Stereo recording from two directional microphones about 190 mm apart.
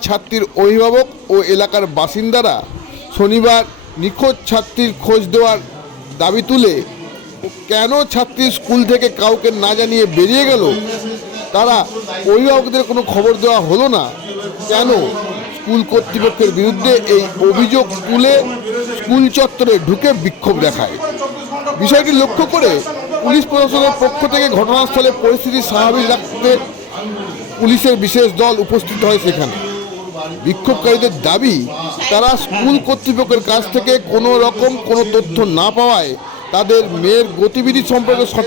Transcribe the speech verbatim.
ছাত্রীর অভিভাবক ও এলাকার বাসিন্দারা শনিবার নিখোঁজ ছাত্রীর খোঁজ দেওয়ার দাবি তুলে কেন ছাত্রী স্কুল থেকে কাউকে না জানিয়ে বেরিয়ে গেল, তারা অভিভাবকদের কোনো খবর দেওয়া হলো না, কেন স্কুল কর্তৃপক্ষের বিরুদ্ধে এই অভিযোগ তুলে স্কুল চত্বরে ঢুকে বিক্ষোভ দেখায়। বিষয়টি লক্ষ্য করে পুলিশ প্রশাসনের পক্ষ থেকে ঘটনাস্থলে পরিস্থিতি স্বাভাবিক রাখতে পুলিশের বিশেষ দল উপস্থিত হয় সেখানে। বিক্ষোভকারীদের দাবি, তারা স্কুল কর্তৃপক্ষের কাছ থেকে কোনো রকম কোনো তথ্য না পাওয়ায় তাদের মেয়ের গতিবিধি সম্পর্কে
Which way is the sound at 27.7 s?
40° left (ahead or behind).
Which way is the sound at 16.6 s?
40° left (ahead or behind).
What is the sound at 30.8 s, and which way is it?
Speech, 40° left (ahead or behind).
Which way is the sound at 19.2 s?
40° left (ahead or behind).